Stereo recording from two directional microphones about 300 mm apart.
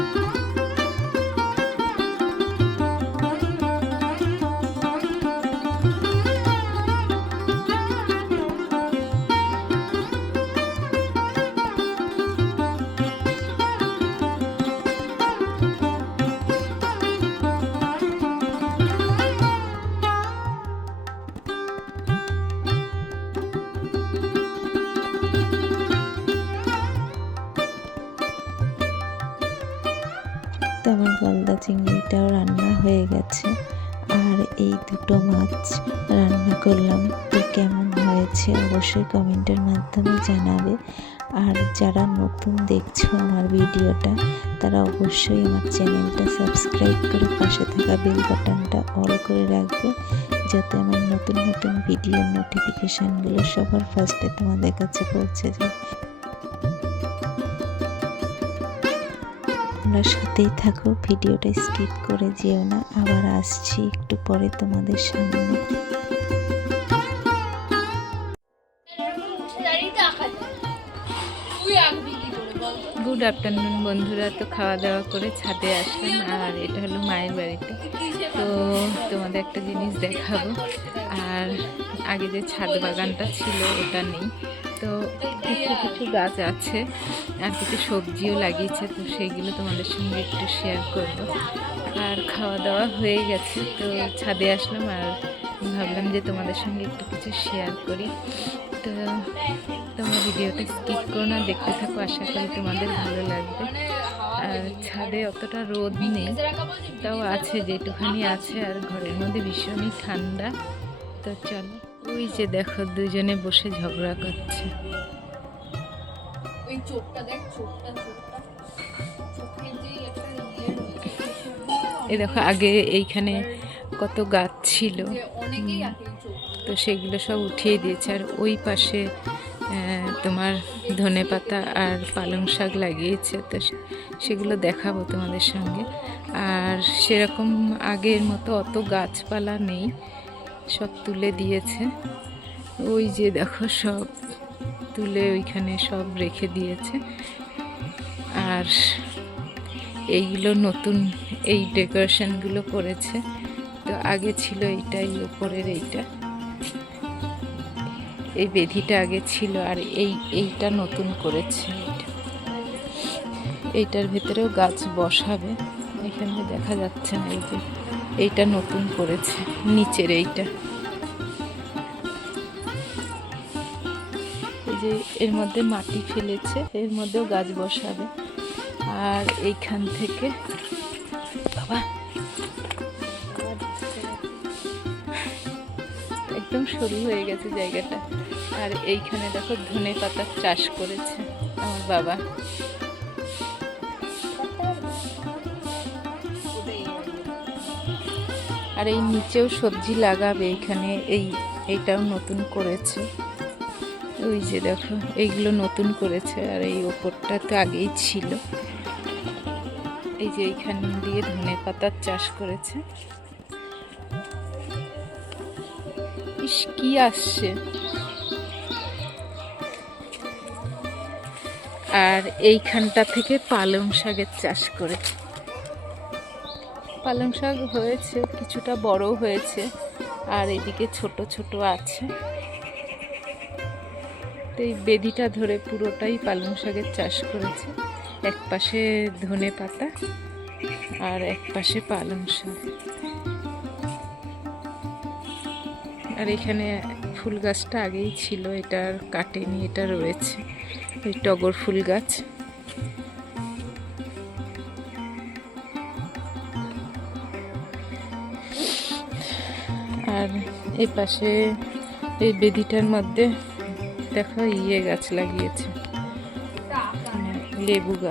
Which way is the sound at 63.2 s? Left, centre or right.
Left.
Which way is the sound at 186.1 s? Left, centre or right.
Centre.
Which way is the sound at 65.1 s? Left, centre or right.
Centre.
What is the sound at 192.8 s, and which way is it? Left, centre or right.
Music, centre.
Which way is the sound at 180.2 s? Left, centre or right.
Centre.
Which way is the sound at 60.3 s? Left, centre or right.
Left.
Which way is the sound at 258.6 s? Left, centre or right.
Centre.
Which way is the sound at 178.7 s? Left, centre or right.
Centre.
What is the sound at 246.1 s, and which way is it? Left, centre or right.
Speech, centre.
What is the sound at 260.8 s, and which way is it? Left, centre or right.
Speech, centre.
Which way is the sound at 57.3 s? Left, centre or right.
Centre.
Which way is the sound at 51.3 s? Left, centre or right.
Centre.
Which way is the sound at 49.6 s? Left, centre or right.
Centre.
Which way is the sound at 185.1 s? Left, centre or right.
Centre.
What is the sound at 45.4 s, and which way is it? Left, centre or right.
Speech, centre.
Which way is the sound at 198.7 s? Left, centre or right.
Centre.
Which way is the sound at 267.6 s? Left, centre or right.
Centre.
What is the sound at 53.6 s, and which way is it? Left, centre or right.
Speech, left.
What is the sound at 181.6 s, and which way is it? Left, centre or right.
Speech, centre.